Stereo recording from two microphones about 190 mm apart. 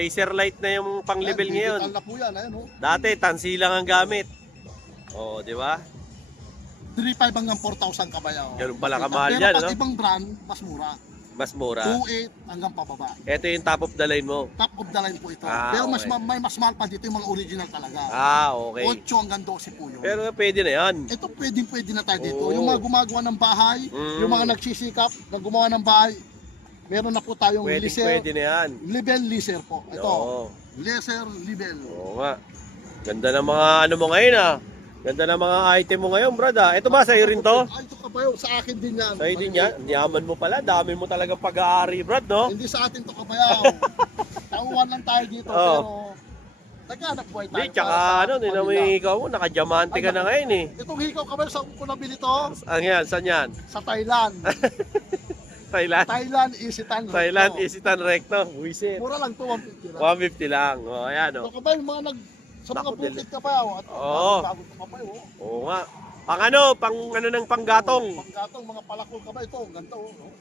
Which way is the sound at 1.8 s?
50° left (ahead or behind).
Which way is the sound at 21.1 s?
55° left (ahead or behind).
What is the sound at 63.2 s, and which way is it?
Speech, 15° left (ahead or behind).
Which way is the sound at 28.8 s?
45° left (ahead or behind).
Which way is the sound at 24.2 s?
40° left (ahead or behind).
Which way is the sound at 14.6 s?
65° left (ahead or behind).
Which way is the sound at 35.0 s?
15° right (ahead or behind).